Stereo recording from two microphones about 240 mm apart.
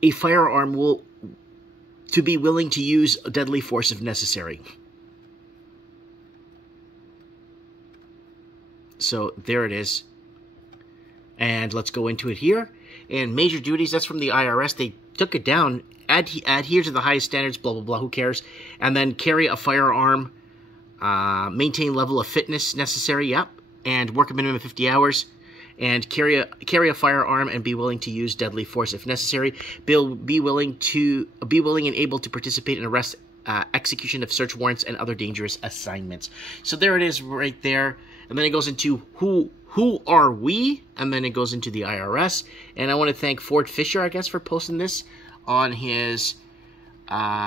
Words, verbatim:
a firearm will to be willing to use a deadly force if necessary. So there it is. And let's go into it here. And major duties, that's from the I R S. They took it down. Ad adhere to the highest standards, blah, blah, blah, who cares? And then carry a firearm. Uh, maintain level of fitness necessary, yep. And work a minimum of fifty hours. And carry a, carry a firearm and be willing to use deadly force if necessary. Be, be willing to be willing and able to participate in arrest, uh, execution of search warrants, and other dangerous assignments. So there it is right there. And then it goes into who who are we? And then it goes into the I R S. And I want to thank Ford Fisher, I guess, for posting this on his... Uh,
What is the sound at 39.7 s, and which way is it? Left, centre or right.
Speech, centre.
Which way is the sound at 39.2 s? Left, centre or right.
Left.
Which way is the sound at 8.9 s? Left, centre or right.
Centre.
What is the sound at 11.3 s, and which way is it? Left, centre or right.
Speech, centre.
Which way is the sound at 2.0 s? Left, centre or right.
Centre.